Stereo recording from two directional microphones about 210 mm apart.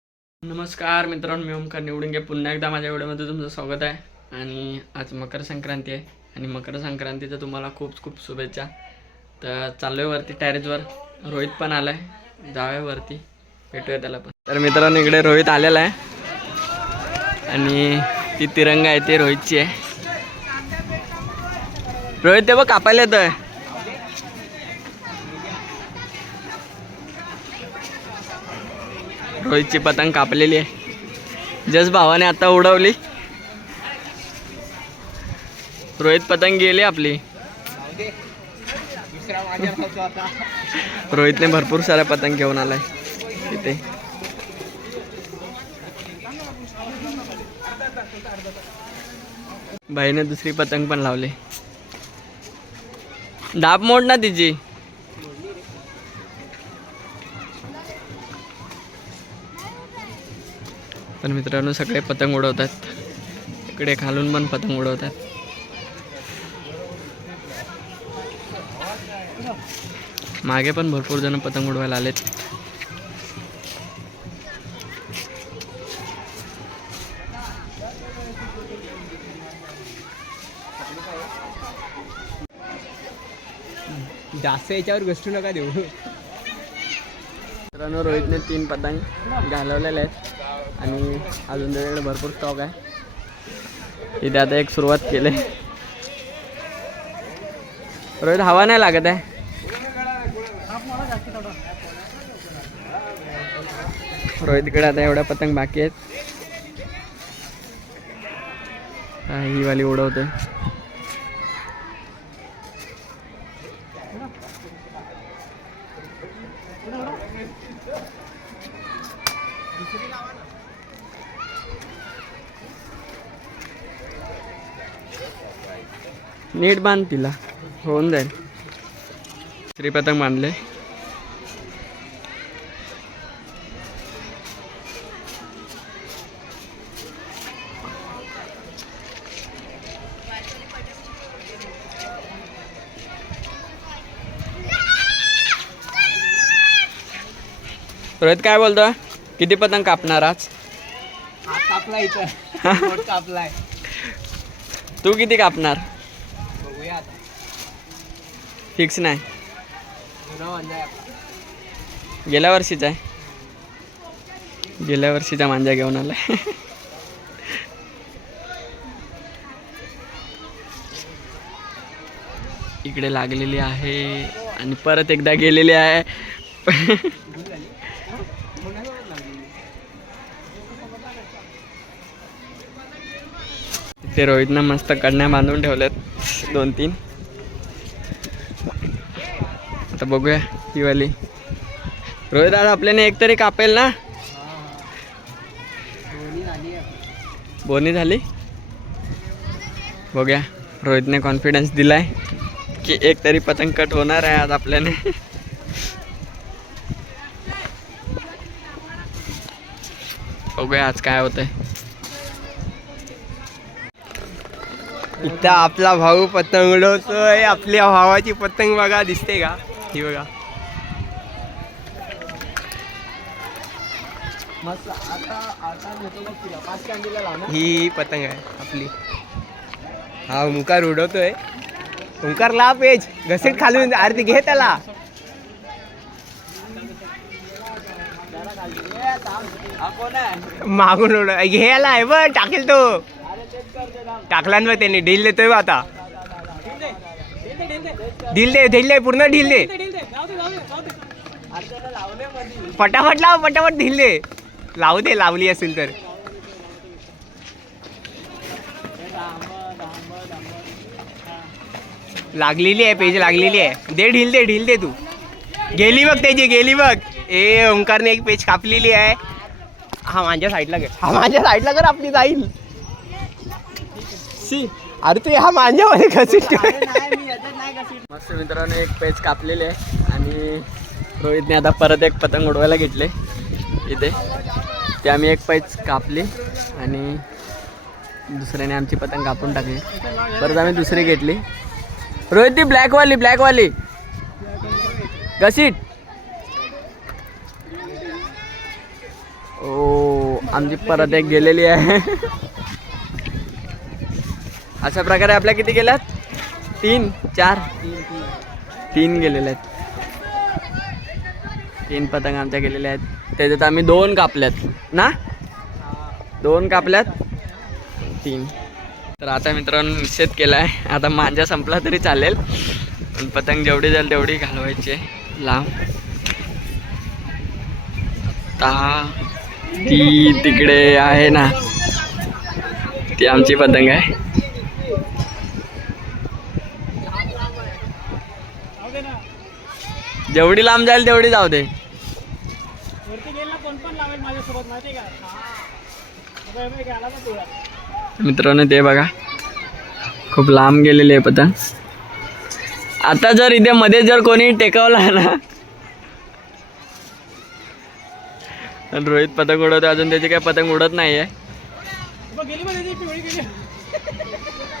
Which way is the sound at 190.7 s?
15° right (ahead or behind).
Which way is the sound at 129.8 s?
Centre (ahead or behind).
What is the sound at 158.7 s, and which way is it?
Speech, 10° right (ahead or behind).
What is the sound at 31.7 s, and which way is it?
Speech, centre (ahead or behind).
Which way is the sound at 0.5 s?
5° right (ahead or behind).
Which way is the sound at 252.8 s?
10° right (ahead or behind).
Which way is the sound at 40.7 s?
5° right (ahead or behind).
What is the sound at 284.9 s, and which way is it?
Speech, 10° right (ahead or behind).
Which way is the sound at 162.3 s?
5° right (ahead or behind).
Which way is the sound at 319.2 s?
5° left (ahead or behind).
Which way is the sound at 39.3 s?
55° right (ahead or behind).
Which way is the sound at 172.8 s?
5° left (ahead or behind).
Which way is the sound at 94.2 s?
5° left (ahead or behind).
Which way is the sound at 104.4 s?
10° right (ahead or behind).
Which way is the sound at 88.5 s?
15° right (ahead or behind).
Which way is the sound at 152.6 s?
5° right (ahead or behind).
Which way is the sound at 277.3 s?
10° left (ahead or behind).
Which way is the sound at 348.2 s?
5° right (ahead or behind).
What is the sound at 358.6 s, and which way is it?
Speech, centre (ahead or behind).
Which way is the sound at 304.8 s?
15° right (ahead or behind).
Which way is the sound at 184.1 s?
Centre (ahead or behind).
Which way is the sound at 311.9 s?
10° right (ahead or behind).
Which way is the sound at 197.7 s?
Centre (ahead or behind).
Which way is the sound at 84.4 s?
50° left (ahead or behind).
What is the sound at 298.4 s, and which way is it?
Run, 50° right (ahead or behind).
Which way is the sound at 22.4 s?
20° right (ahead or behind).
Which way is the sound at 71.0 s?
5° right (ahead or behind).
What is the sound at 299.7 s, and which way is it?
Speech, 15° right (ahead or behind).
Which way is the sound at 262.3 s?
5° left (ahead or behind).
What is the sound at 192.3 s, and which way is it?
Speech, 20° left (ahead or behind).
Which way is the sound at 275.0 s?
20° right (ahead or behind).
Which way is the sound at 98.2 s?
5° right (ahead or behind).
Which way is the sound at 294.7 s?
30° left (ahead or behind).